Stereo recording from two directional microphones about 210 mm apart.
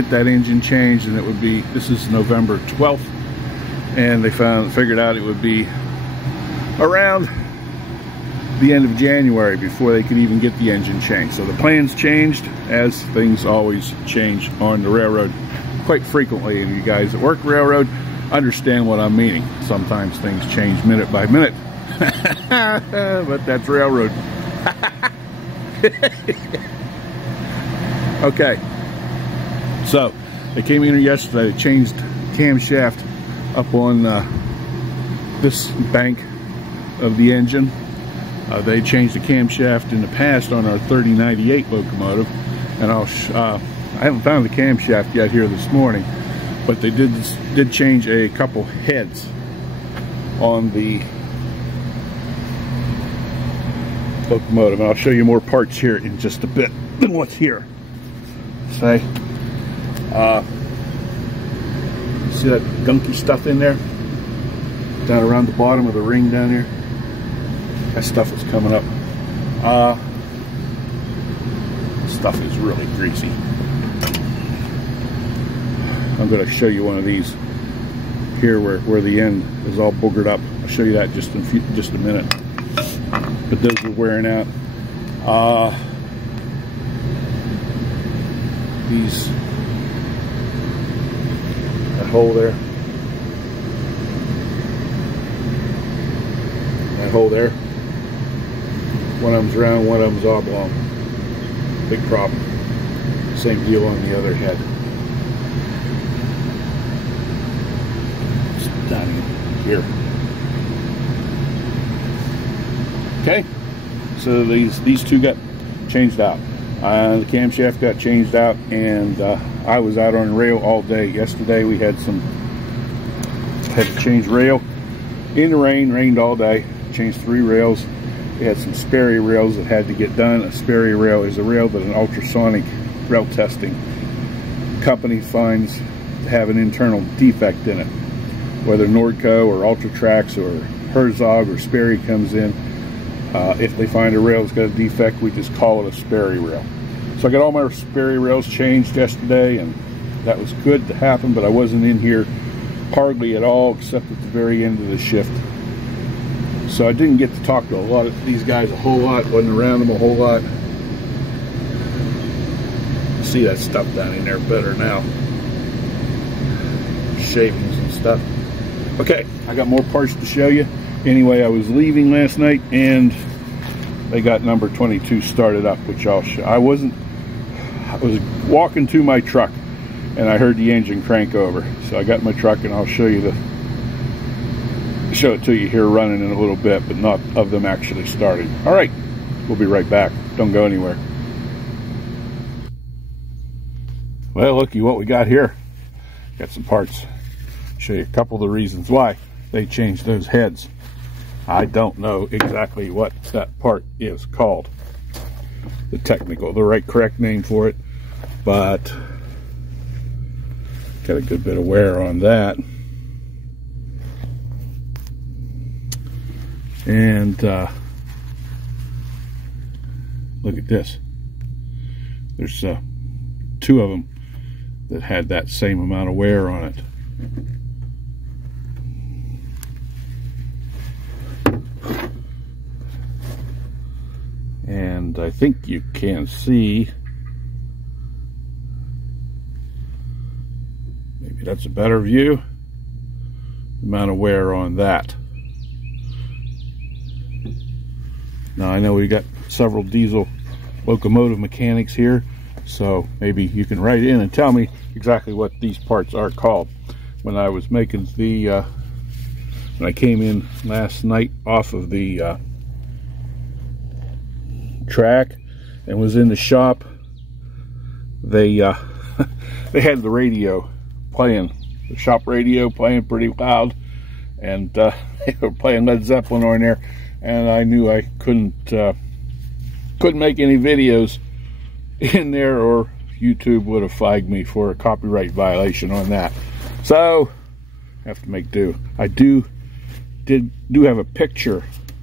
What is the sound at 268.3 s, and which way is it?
Speech, 10° left (ahead or behind).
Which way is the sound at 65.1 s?
15° left (ahead or behind).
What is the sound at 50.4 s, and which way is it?
Speech, 15° left (ahead or behind).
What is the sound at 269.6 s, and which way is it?
Speech, 5° left (ahead or behind).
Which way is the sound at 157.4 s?
20° left (ahead or behind).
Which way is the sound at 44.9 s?
20° left (ahead or behind).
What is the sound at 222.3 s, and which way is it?
Speech, 10° left (ahead or behind).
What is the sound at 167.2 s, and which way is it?
Vehicle, 25° left (ahead or behind).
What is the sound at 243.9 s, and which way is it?
Speech, 5° left (ahead or behind).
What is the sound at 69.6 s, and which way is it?
Speech, 20° left (ahead or behind).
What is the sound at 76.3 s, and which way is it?
Speech, 20° left (ahead or behind).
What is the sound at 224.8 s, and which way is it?
Speech, 5° left (ahead or behind).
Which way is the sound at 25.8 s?
15° left (ahead or behind).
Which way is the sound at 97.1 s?
15° left (ahead or behind).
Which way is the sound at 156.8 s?
20° left (ahead or behind).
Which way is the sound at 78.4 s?
15° left (ahead or behind).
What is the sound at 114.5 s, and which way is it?
Speech, 30° left (ahead or behind).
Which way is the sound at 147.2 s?
20° left (ahead or behind).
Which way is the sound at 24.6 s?
15° left (ahead or behind).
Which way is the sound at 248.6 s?
15° left (ahead or behind).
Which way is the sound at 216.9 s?
10° left (ahead or behind).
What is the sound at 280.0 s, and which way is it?
Speech, 10° left (ahead or behind).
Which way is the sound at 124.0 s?
15° left (ahead or behind).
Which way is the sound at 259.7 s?
10° left (ahead or behind).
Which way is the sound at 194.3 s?
10° left (ahead or behind).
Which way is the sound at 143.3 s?
15° left (ahead or behind).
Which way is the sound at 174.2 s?
5° left (ahead or behind).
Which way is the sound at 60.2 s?
20° left (ahead or behind).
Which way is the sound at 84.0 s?
20° left (ahead or behind).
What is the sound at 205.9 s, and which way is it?
Speech, 15° left (ahead or behind).